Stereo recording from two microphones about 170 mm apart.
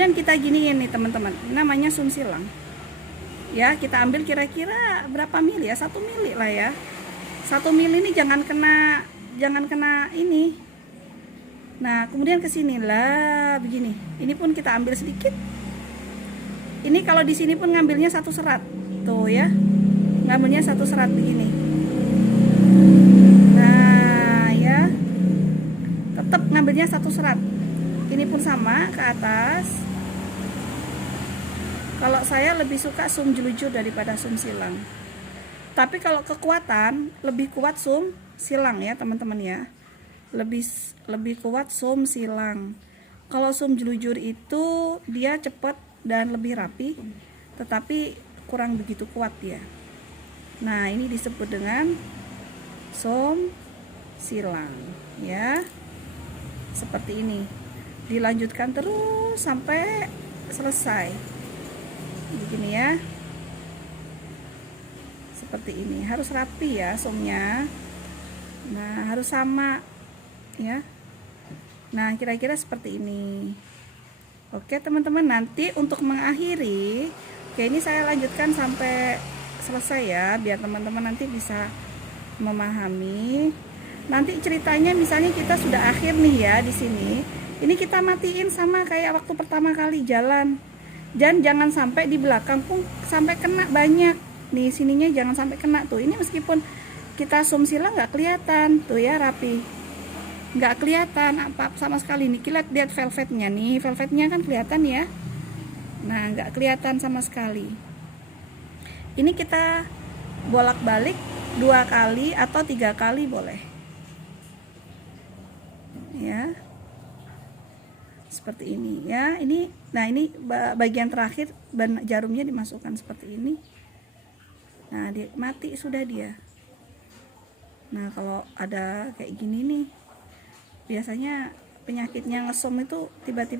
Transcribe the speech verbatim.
Dan kita giniin nih teman-teman, namanya sun silang. Ya, kita ambil kira-kira berapa mili ya? Satu mili lah ya. Satu mili ini jangan kena, jangan kena ini. Nah, kemudian ke sini lah begini. Ini pun kita ambil sedikit. Ini kalau di sini pun ngambilnya satu serat, tuh ya. Ngambilnya satu serat begini. Nah, ya. Tetap ngambilnya satu serat. Ini pun sama ke atas. Kalau saya lebih suka sum jelujur daripada sum silang. Tapi kalau kekuatan lebih kuat sum silang ya teman-teman ya. Lebih lebih kuat sum silang. Kalau sum jelujur itu dia cepat dan lebih rapi, tetapi kurang begitu kuat ya. Nah, ini disebut dengan sum silang ya. Seperti ini. Dilanjutkan terus sampai selesai. Begini ya, seperti ini, harus rapi ya sumnya. Nah, harus sama ya. Nah, kira-kira seperti ini. Oke teman-teman, nanti untuk mengakhiri, oke ini saya lanjutkan sampai selesai ya, biar teman-teman nanti bisa memahami. Nanti ceritanya misalnya kita sudah akhir nih ya di sini, ini kita matiin sama kayak waktu pertama kali jalan. Dan jangan sampai di belakang pun sampai kena banyak. Nih sininya jangan sampai kena tuh. Ini meskipun kita sum silang nggak kelihatan tuh ya, rapi. Nggak kelihatan apa sama sekali nih. Kita lihat velvetnya nih, velvetnya kan kelihatan ya. Nah, nggak kelihatan sama sekali. Ini kita bolak-balik dua kali atau tiga kali boleh. Ya. Seperti ini ya. Ini nah ini bagian terakhir jarumnya dimasukkan seperti ini. Nah, dia mati sudah dia. Nah, kalau ada kayak gini nih, biasanya penyakitnya ngesom itu tiba-tiba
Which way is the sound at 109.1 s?
90° right.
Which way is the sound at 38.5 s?
85° right.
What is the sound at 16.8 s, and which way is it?
A woman's voice, 90° right.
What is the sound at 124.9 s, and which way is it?
A woman's voice, 85° right.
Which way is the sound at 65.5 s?
75° right (ahead or behind).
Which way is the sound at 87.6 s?
70° right (ahead or behind).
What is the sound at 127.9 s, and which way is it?
Speech, 85° right.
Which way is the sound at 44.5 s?
85° right.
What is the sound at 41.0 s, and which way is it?
Speech, 90° right.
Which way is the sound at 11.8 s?
85° right.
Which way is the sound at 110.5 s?
75° right (ahead or behind).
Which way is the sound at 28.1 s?
85° right.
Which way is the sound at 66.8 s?
70° right (ahead or behind).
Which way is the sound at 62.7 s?
90° right.